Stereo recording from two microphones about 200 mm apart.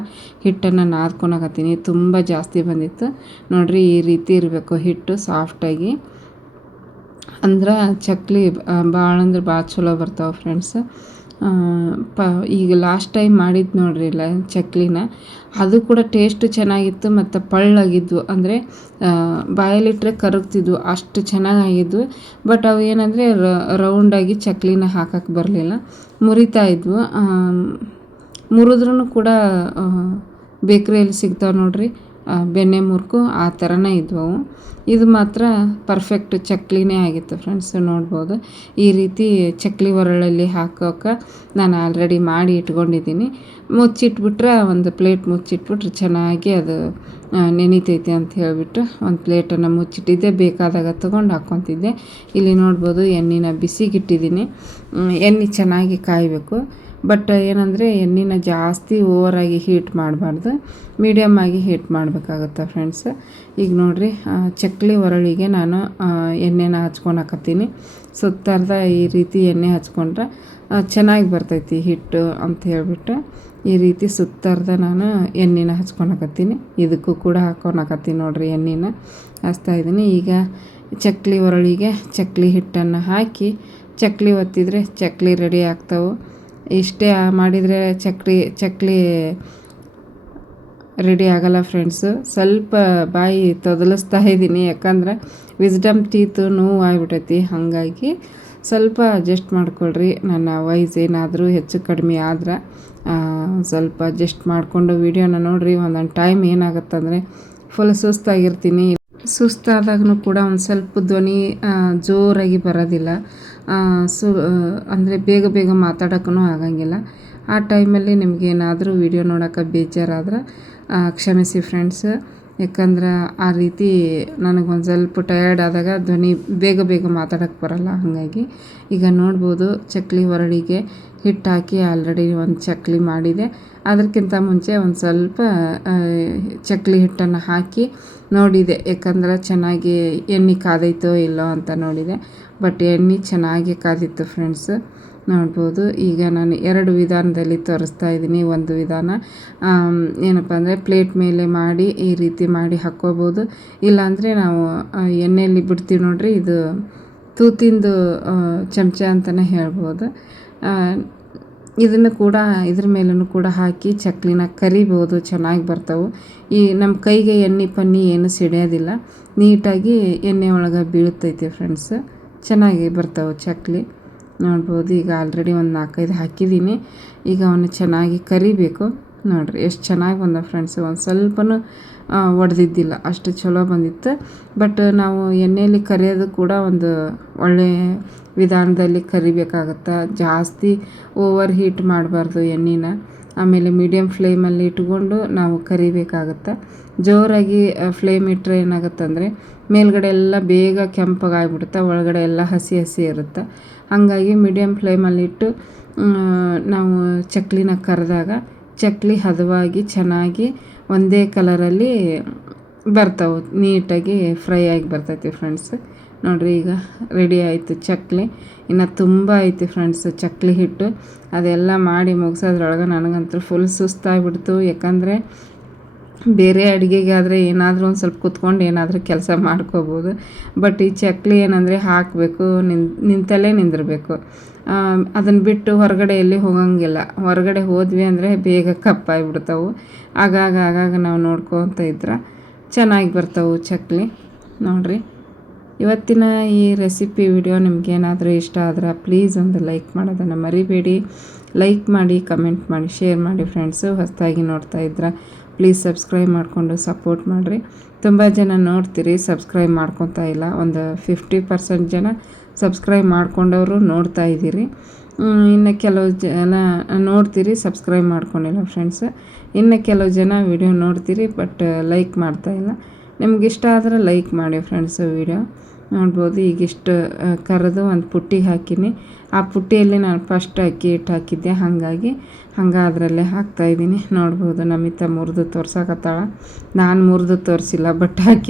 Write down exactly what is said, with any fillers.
ಹಿಟ್ಟನ್ನು ನಾದ್ಕೊಳಕತ್ತೀನಿ. ತುಂಬ ಜಾಸ್ತಿ ಬಂದಿತ್ತು ನೋಡಿರಿ. ಈ ರೀತಿ ಇರಬೇಕು ಹಿಟ್ಟು ಸಾಫ್ಟಾಗಿ, ಅಂದ್ರೆ ಚಕ್ಲಿ ಭಾಳ ಅಂದ್ರೆ ಭಾಳ ಚಲೋ ಬರ್ತಾವೆ ಫ್ರೆಂಡ್ಸ್. ಪ ಈಗ ಲಾಸ್ಟ್ ಟೈಮ್ ಮಾಡಿದ್ದು ನೋಡ್ರಿ ಇಲ್ಲ ಚಕ್ಲಿನ, ಅದು ಕೂಡ ಟೇಸ್ಟ್ ಚೆನ್ನಾಗಿತ್ತು ಮತ್ತು ಪಳ್ಳಾಗಿದ್ವು, ಅಂದರೆ ಬಾಯಲ್ಲಿಟ್ಟರೆ ಕರಗ್ತಿದ್ವು, ಅಷ್ಟು ಚೆನ್ನಾಗಿದ್ವು. ಬಟ್ ಅವು ಏನಂದರೆ ರೌಂಡಾಗಿ ಚಕ್ಲಿನ ಹಾಕಕ್ಕೆ ಬರಲಿಲ್ಲ, ಮುರಿತಾ ಇದ್ವು. ಮುರಿದ್ರೂ ಕೂಡ ಬೇಕ್ರಿಯಲ್ಲಿ ಸಿಗ್ತಾವೆ ನೋಡ್ರಿ ಬೆಣ್ಣೆ ಮುರುಕು, ಆ ಥರನೇ ಇದ್ವು. ಇದು ಮಾತ್ರ ಪರ್ಫೆಕ್ಟ್ ಚಕ್ಲಿನೇ ಆಗಿತ್ತು ಫ್ರೆಂಡ್ಸ್. ನೋಡ್ಬೋದು ಈ ರೀತಿ ಚಕ್ಲಿ ಒರಳಲ್ಲಿ ಹಾಕೋಕೆ ನಾನು ಆಲ್ರೆಡಿ ಮಾಡಿ ಇಟ್ಕೊಂಡಿದ್ದೀನಿ. ಮುಚ್ಚಿಟ್ಬಿಟ್ರೆ ಒಂದು ಪ್ಲೇಟ್ ಮುಚ್ಚಿಟ್ಬಿಟ್ರೆ ಚೆನ್ನಾಗಿ ಅದು ನೆನಿತೈತೆ ಅಂತ ಹೇಳಿಬಿಟ್ಟು ಒಂದು ಪ್ಲೇಟನ್ನು ಮುಚ್ಚಿಟ್ಟಿದ್ದೆ. ಬೇಕಾದಾಗ ತೊಗೊಂಡು ಹಾಕ್ಕೊತಿದ್ದೆ. ಇಲ್ಲಿ ನೋಡ್ಬೋದು ಎಣ್ಣೆನ ಬಿಸಿಗಿಟ್ಟಿದ್ದೀನಿ. ಎಣ್ಣೆ ಚೆನ್ನಾಗಿ ಕಾಯಬೇಕು. ಬಟ್ ಏನಂದರೆ ಎಣ್ಣೆನ ಜಾಸ್ತಿ ಓವರಾಗಿ ಹೀಟ್ ಮಾಡಬಾರ್ದು, ಮೀಡಿಯಮ್ ಆಗಿ ಹೀಟ್ ಮಾಡಬೇಕಾಗುತ್ತೆ ಫ್ರೆಂಡ್ಸ್. ಈಗ ನೋಡಿರಿ ಚಕ್ಲಿ ಒರಳಿಗೆ ನಾನು ಎಣ್ಣೆನ ಹಚ್ಕೊಳಕತ್ತೀನಿ. ಸುತ್ತಾರ್ದ ಈ ರೀತಿ ಎಣ್ಣೆ ಹಚ್ಕೊಂಡ್ರೆ ಚೆನ್ನಾಗಿ ಬರ್ತೈತಿ ಹಿಟ್ಟು ಅಂತ ಹೇಳ್ಬಿಟ್ಟು ಈ ರೀತಿ ಸುತ್ತಾರ್ದ ನಾನು ಎಣ್ಣೆನ ಹಚ್ಕೊಳಕತ್ತೀನಿ. ಇದಕ್ಕೂ ಕೂಡ ಹಾಕ್ಕೊಳಕತ್ತೀನಿ ನೋಡಿರಿ, ಎಣ್ಣೆನ ಹಚ್ತಾಯಿದ್ದೀನಿ. ಈಗ ಚಕ್ಲಿ ಒರಳಿಗೆ ಚಕ್ಲಿ ಹಿಟ್ಟನ್ನು ಹಾಕಿ ಚಕ್ಲಿ ಒತ್ತಿದರೆ ಚಕ್ಲಿ ರೆಡಿ ಆಗ್ತಾವೆ. ಇಷ್ಟೇ ಮಾಡಿದರೆ ಚಕ್ಲಿ ಚಕ್ಲಿ ರೆಡಿ ಆಗಲ್ಲ ಫ್ರೆಂಡ್ಸು. ಸ್ವಲ್ಪ ಬಾಯಿ ತೊದಲಿಸ್ತಾ ಇದ್ದೀನಿ, ಯಾಕಂದ್ರೆ ವಿಸ್ಡಮ್ ಟೀತು ನೋವು ಆಗಿಬಿಟ್ಟೈತಿ. ಹಾಗಾಗಿ ಸ್ವಲ್ಪ ಅಡ್ಜಸ್ಟ್ ಮಾಡ್ಕೊಳ್ರಿ. ನನ್ನ ವಾಯ್ಸ್ ಏನಾದರೂ ಹೆಚ್ಚು ಕಡಿಮೆ ಆದ್ರೆ ಸ್ವಲ್ಪ ಅಡ್ಜಸ್ಟ್ ಮಾಡಿಕೊಂಡು ವೀಡಿಯೋನ ನೋಡಿರಿ. ಒಂದೊಂದು ಟೈಮ್ ಏನಾಗುತ್ತಂದರೆ ಫುಲ್ ಸುಸ್ತಾಗಿರ್ತೀನಿ. ಸುಸ್ತಾದಾಗೂ ಕೂಡ ಒಂದು ಸ್ವಲ್ಪ ಧ್ವನಿ ಜೋರಾಗಿ ಬರೋದಿಲ್ಲ, ಸು ಅಂದರೆ ಬೇಗ ಬೇಗ ಮಾತಾಡೋಕ್ಕೂ ಆಗಂಗಿಲ್ಲ. ಆ ಟೈಮಲ್ಲಿ ನಿಮಗೇನಾದರೂ ವೀಡಿಯೋ ನೋಡೋಕೆ ಬೇಜಾರಾದ್ರೆ ಕ್ಷಮಿಸಿ ಫ್ರೆಂಡ್ಸ್. ಯಾಕಂದ್ರೆ ಆ ರೀತಿ ನನಗೊಂದು ಸ್ವಲ್ಪ ಟಯರ್ಡ್ ಆದಾಗ ಧ್ವನಿ ಬೇಗ ಬೇಗ ಮಾತಾಡೋಕ್ಕೆ ಬರೋಲ್ಲ. ಹಾಗಾಗಿ ಈಗ ನೋಡ್ಬೋದು ಚಕ್ಲಿ ಒರಳಿಗೆ ಹಿಟ್ಟು ಹಾಕಿ ಆಲ್ರೆಡಿ ಒಂದು ಚಕ್ಲಿ ಮಾಡಿದೆ. ಅದಕ್ಕಿಂತ ಮುಂಚೆ ಒಂದು ಸ್ವಲ್ಪ ಚಕ್ಲಿ ಹಿಟ್ಟನ್ನು ಹಾಕಿ ನೋಡಿದೆ, ಯಾಕಂದ್ರೆ ಚೆನ್ನಾಗಿ ಎಣ್ಣೆ ಕಾದೈತೋ ಇಲ್ಲೋ ಅಂತ ನೋಡಿದೆ. ಬಟ್ ಎಣ್ಣೆ ಚೆನ್ನಾಗಿ ಕಾದಿತ್ತು ಫ್ರೆಂಡ್ಸ್. ನೋಡ್ಬೋದು ಈಗ ನಾನು ಎರಡು ವಿಧಾನದಲ್ಲಿ ತೋರಿಸ್ತಾ ಇದ್ದೀನಿ. ಒಂದು ವಿಧಾನ ಏನಪ್ಪ ಅಂದರೆ ಪ್ಲೇಟ್ ಮೇಲೆ ಮಾಡಿ ಈ ರೀತಿ ಮಾಡಿ ಹಾಕ್ಕೋಬೋದು. ಇಲ್ಲಾಂದರೆ ನಾವು ಎಣ್ಣೆಯಲ್ಲಿ ಬಿಡ್ತೀವಿ ನೋಡ್ರಿ, ಇದು ತೂತಿಂದು ಚಮಚ ಅಂತಲೇ ಹೇಳ್ಬೋದು. ಇದನ್ನು ಕೂಡ ಇದ್ರ ಮೇಲೂ ಕೂಡ ಹಾಕಿ ಚಕ್ಲಿನ ಕರಿಬೋದು, ಚೆನ್ನಾಗಿ ಬರ್ತಾವೆ. ಈ ನಮ್ಮ ಕೈಗೆ ಎಣ್ಣೆ ಪನ್ನಿ ಏನು ಸಿಡಿಯೋದಿಲ್ಲ, ನೀಟಾಗಿ ಎಣ್ಣೆ ಒಳಗೆ ಬೀಳ್ತೈತೆ ಫ್ರೆಂಡ್ಸ್, ಚೆನ್ನಾಗಿ ಬರ್ತಾವೆ ಚಕ್ಲಿ. ನೋಡ್ಬೋದು ಈಗ ಆಲ್ರೆಡಿ ಒಂದು ನಾಲ್ಕೈದು ಹಾಕಿದ್ದೀನಿ. ಈಗ ಅವನ್ನ ಚೆನ್ನಾಗಿ ಕರಿಬೇಕು. ನೋಡಿರಿ ಎಷ್ಟು ಚೆನ್ನಾಗಿ ಬಂದ ಫ್ರೆಂಡ್ಸ್, ಒಂದು ಸ್ವಲ್ಪನೂ ಒಡೆದಿದ್ದಿಲ್ಲ, ಅಷ್ಟು ಚಲೋ ಬಂದಿತ್ತು. ಬಟ್ ನಾವು ಎಣ್ಣೆಯಲ್ಲಿ ಕರಿಯೋದು ಕೂಡ ಒಂದು ಒಳ್ಳೆಯ ವಿಧಾನದಲ್ಲಿ ಕರಿಬೇಕಾಗತ್ತೆ. ಜಾಸ್ತಿ ಓವರ್ ಹೀಟ್ ಮಾಡಬಾರ್ದು ಎಣ್ಣೆನ. ಆಮೇಲೆ ಮೀಡಿಯಮ್ ಫ್ಲೇಮಲ್ಲಿ ಇಟ್ಕೊಂಡು ನಾವು ಕರಿಬೇಕಾಗತ್ತೆ. ಜೋರಾಗಿ ಫ್ಲೇಮ್ ಇಟ್ಟರೆ ಏನಾಗುತ್ತಂದರೆ ಮೇಲ್ಗಡೆ ಎಲ್ಲ ಬೇಗ ಕೆಂಪಗಾಗಿಬಿಡುತ್ತೆ, ಒಳಗಡೆ ಎಲ್ಲ ಹಸಿ ಹಸಿ ಇರುತ್ತೆ. ಹಾಗಾಗಿ ಮೀಡಿಯಮ್ ಫ್ಲೇಮಲ್ಲಿಟ್ಟು ನಾವು ಚಕ್ಲಿನ ಕರೆದಾಗ ಚಕ್ಲಿ ಹದವಾಗಿ ಚೆನ್ನಾಗಿ ಒಂದೇ ಕಲರಲ್ಲಿ ಬರ್ತಾವೆ, ನೀಟಾಗಿ ಫ್ರೈ ಆಗಿ ಬರ್ತೈತಿ ಫ್ರೆಂಡ್ಸ್. ನೋಡಿರಿ ಈಗ ರೆಡಿ ಆಯಿತು ಚಕ್ಲಿ. ಇನ್ನು ತುಂಬ ಐತಿ ಫ್ರೆಂಡ್ಸ್ ಚಕ್ಲಿ ಹಿಟ್ಟು. ಅದೆಲ್ಲ ಮಾಡಿ ಮುಗಿಸೋದ್ರೊಳಗೆ ನನಗಂತೂ ಫುಲ್ ಸುಸ್ತಾಗಿಬಿಡ್ತು. ಯಾಕಂದರೆ ಬೇರೆ ಅಡುಗೆಗೆ ಆದರೆ ಏನಾದರೂ ಒಂದು ಸ್ವಲ್ಪ ಕುತ್ಕೊಂಡು ಏನಾದರೂ ಕೆಲಸ ಮಾಡ್ಕೋಬೋದು. ಬಟ್ ಈ ಚಕ್ಲಿ ಏನಂದರೆ ಹಾಕಬೇಕು, ನಿನ್ ನಿಂತಲ್ಲೇ ನಿಂದಿರಬೇಕು. ಅದನ್ನು ಬಿಟ್ಟು ಹೊರಗಡೆ ಎಲ್ಲಿ ಹೋಗಂಗಿಲ್ಲ. ಹೊರಗಡೆ ಹೋದ್ವಿ ಅಂದರೆ ಬೇಗ ಕಪ್ಪಾಗಿಬಿಡ್ತಾವೆ. ಆಗಾಗ ಆಗಾಗ ನಾವು ನೋಡ್ಕೊತ ಇದ್ರೆ ಚೆನ್ನಾಗಿ ಬರ್ತಾವೆ ಚಕ್ಲಿ. ನೋಡಿರಿ ಇವತ್ತಿನ ಈ ರೆಸಿಪಿ ವಿಡಿಯೋ ನಿಮಗೇನಾದರೂ ಇಷ್ಟ ಆದ್ರೆ ಪ್ಲೀಸ್ ಒಂದು ಲೈಕ್ ಮಾಡೋದನ್ನು ಮರಿಬೇಡಿ. ಲೈಕ್ ಮಾಡಿ, ಕಮೆಂಟ್ ಮಾಡಿ, ಶೇರ್ ಮಾಡಿ ಫ್ರೆಂಡ್ಸು. ಹೊಸದಾಗಿ ನೋಡ್ತಾ ಇದ್ರೆ ಪ್ಲೀಸ್ ಸಬ್ಸ್ಕ್ರೈಬ್ ಮಾಡಿಕೊಂಡು ಸಪೋರ್ಟ್ ಮಾಡಿರಿ. ತುಂಬ ಜನ ನೋಡ್ತೀರಿ, ಸಬ್ಸ್ಕ್ರೈಬ್ ಮಾಡ್ಕೊತಾ ಇಲ್ಲ. ಒಂದು ಫಿಫ್ಟಿ ಪರ್ಸೆಂಟ್ ಜನ ಸಬ್ಸ್ಕ್ರೈಬ್ ಮಾಡ್ಕೊಂಡವರು ನೋಡ್ತಾ ಇದ್ದೀರಿ. ಇನ್ನು ಕೆಲವು ಜನ ನೋಡ್ತೀರಿ, ಸಬ್ಸ್ಕ್ರೈಬ್ ಮಾಡ್ಕೊಂಡಿಲ್ಲ ಫ್ರೆಂಡ್ಸ್. ಇನ್ನು ಕೆಲವು ಜನ ವಿಡಿಯೋ ನೋಡ್ತೀರಿ ಬಟ್ ಲೈಕ್ ಮಾಡ್ತಾಯಿಲ್ಲ. ನಿಮ್ಗೆ ಇಷ್ಟ ಆದರೆ ಲೈಕ್ ಮಾಡಿ ಫ್ರೆಂಡ್ಸು. ವಿಡಿಯೋ ನೋಡ್ಬೋದು ಈಗಿಷ್ಟು ಕರೆದು ಒಂದು ಪುಟ್ಟಿಗೆ ಹಾಕಿನಿ. ಆ ಪುಟ್ಟಿಯಲ್ಲಿ ನಾನು ಫಸ್ಟ್ ಅಕ್ಕಿ ಹಿಟ್ಟು ಹಾಕಿದ್ದೆ, ಹಾಗಾಗಿ ಹಂಗೆ ಅದರಲ್ಲೇ ಹಾಕ್ತಾಯಿದ್ದೀನಿ. ನೋಡ್ಬೋದು ನಮಿತಾ ಮುರಿದು ತೋರ್ಸಕತ್ತಾಳ. ನಾನು ಮುರಿದು ತೋರಿಸಿಲ್ಲ, ಬಟ್ ಹಾಕಿ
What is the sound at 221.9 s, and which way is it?
Speech, 5° right (ahead or behind).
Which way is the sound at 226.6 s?
10° right (ahead or behind).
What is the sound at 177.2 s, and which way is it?
Speech, 15° right (ahead or behind).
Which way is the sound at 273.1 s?
10° right (ahead or behind).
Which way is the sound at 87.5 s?
10° right (ahead or behind).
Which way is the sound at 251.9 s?
10° right (ahead or behind).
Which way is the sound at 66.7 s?
15° right (ahead or behind).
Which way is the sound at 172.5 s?
15° right (ahead or behind).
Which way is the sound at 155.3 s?
20° right (ahead or behind).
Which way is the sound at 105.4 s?
15° right (ahead or behind).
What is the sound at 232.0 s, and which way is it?
Speech, 10° right (ahead or behind).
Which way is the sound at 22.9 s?
Centre (ahead or behind).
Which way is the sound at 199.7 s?
10° right (ahead or behind).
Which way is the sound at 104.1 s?
10° left (ahead or behind).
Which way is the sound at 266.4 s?
10° right (ahead or behind).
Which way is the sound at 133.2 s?
15° right (ahead or behind).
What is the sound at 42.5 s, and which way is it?
A woman's voice, centre (ahead or behind).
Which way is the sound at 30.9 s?
Centre (ahead or behind).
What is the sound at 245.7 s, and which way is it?
A woman's voice, 10° right (ahead or behind).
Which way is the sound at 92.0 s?
10° right (ahead or behind).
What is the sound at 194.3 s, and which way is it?
A woman's voice, 10° right (ahead or behind).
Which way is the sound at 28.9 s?
5° left (ahead or behind).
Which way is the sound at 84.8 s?
5° left (ahead or behind).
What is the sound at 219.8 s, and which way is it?
Speech, 10° right (ahead or behind).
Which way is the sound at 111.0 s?
15° right (ahead or behind).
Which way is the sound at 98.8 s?
15° right (ahead or behind).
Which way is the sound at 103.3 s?
15° right (ahead or behind).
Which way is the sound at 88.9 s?
15° right (ahead or behind).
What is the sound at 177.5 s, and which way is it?
A woman's voice, 15° right (ahead or behind).